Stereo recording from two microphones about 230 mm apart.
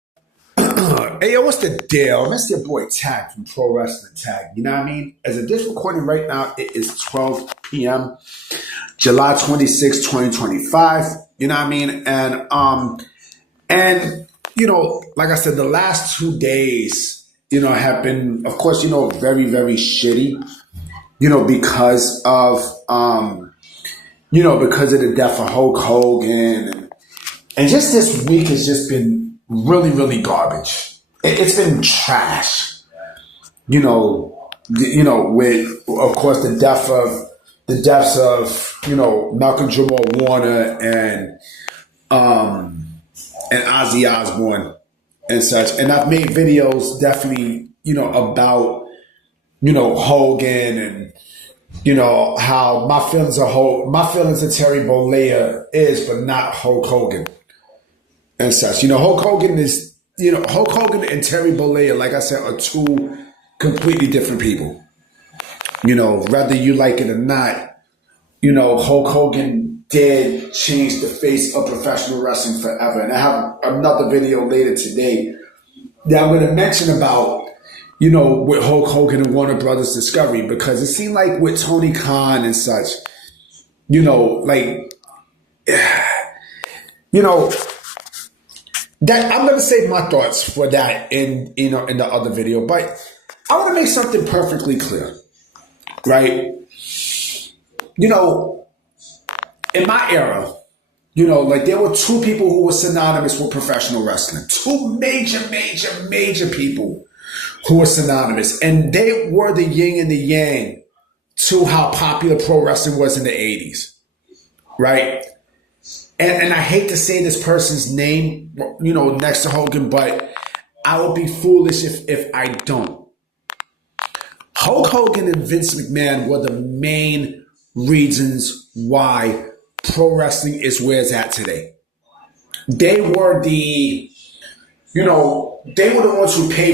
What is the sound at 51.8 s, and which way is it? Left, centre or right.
Speech, right.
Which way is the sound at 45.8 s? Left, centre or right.
Right.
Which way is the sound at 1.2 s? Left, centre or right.
Right.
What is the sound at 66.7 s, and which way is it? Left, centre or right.
Speech, right.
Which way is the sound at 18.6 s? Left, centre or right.
Centre.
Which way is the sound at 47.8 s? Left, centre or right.
Right.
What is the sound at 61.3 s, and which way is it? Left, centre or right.
Speech, right.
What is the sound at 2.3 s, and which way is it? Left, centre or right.
Speech, centre.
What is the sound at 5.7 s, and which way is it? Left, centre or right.
Speech, centre.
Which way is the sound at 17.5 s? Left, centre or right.
Right.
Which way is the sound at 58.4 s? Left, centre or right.
Right.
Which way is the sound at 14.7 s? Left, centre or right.
Right.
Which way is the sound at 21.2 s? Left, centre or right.
Centre.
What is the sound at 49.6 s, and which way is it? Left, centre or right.
A man's voice, right.